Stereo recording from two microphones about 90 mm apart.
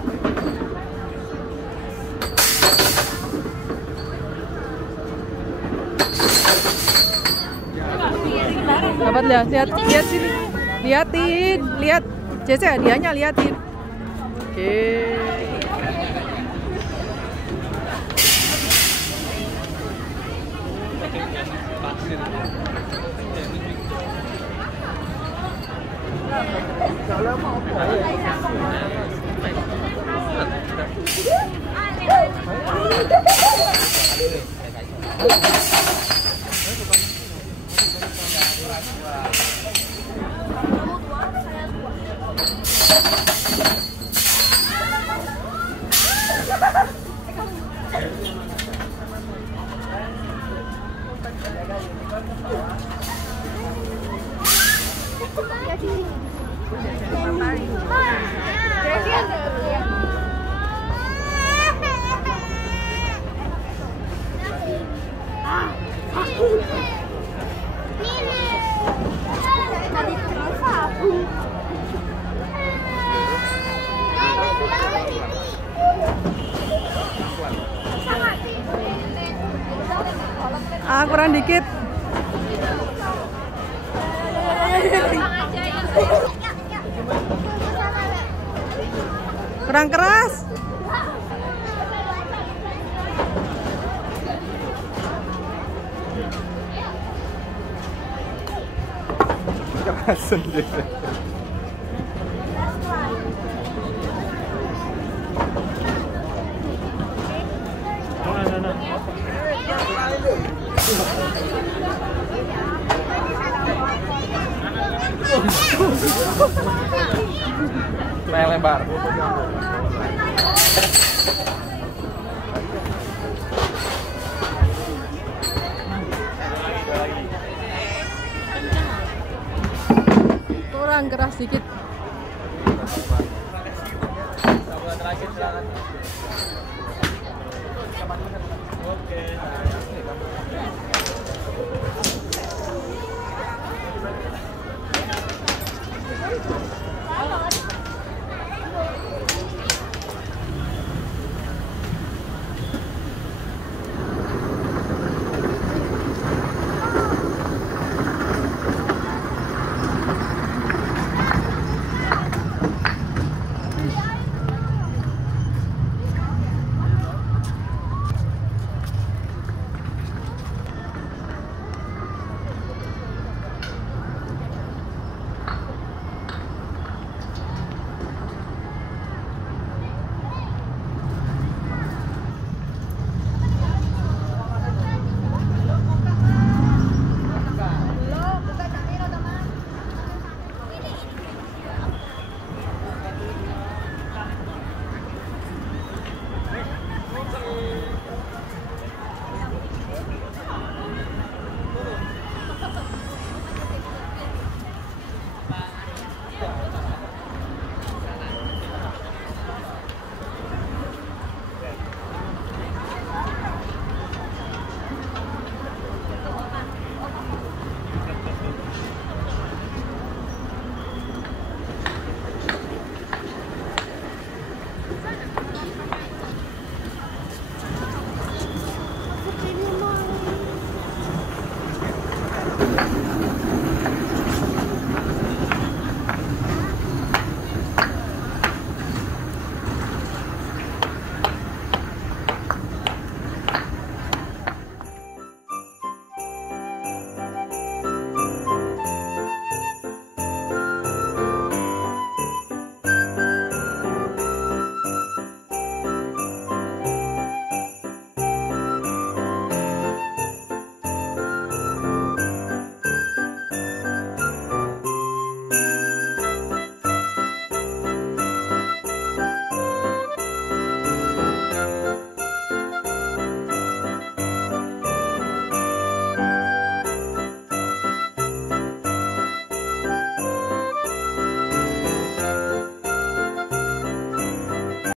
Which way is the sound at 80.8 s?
20° right (ahead or behind).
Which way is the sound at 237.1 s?
25° right (ahead or behind).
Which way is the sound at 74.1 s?
30° right (ahead or behind).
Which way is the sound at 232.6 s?
20° right (ahead or behind).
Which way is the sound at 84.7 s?
20° left (ahead or behind).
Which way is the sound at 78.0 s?
30° right (ahead or behind).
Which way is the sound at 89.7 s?
10° right (ahead or behind).